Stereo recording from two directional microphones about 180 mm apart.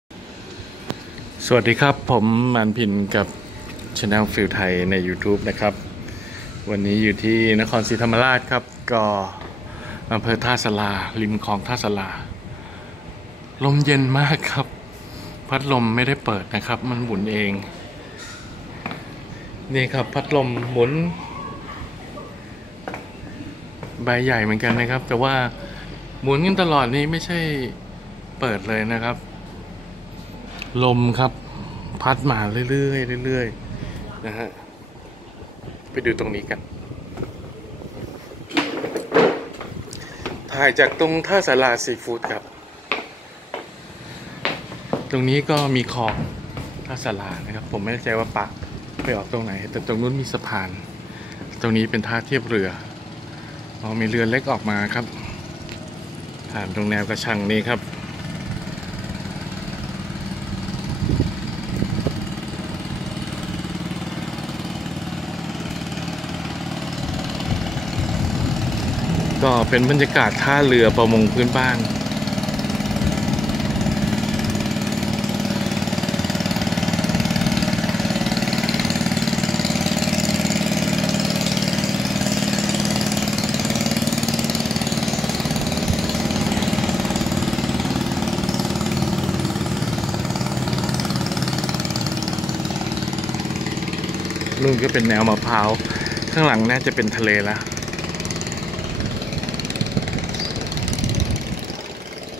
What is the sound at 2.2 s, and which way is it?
A man's voice, 30° right (ahead or behind).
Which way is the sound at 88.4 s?
Centre (ahead or behind).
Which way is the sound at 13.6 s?
15° right (ahead or behind).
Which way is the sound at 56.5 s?
Centre (ahead or behind).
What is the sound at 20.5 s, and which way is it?
Speech, centre (ahead or behind).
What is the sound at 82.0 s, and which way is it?
Engine, centre (ahead or behind).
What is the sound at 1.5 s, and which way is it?
Speech, 10° right (ahead or behind).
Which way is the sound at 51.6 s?
5° right (ahead or behind).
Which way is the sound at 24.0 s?
5° right (ahead or behind).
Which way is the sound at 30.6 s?
35° right (ahead or behind).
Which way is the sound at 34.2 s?
5° right (ahead or behind).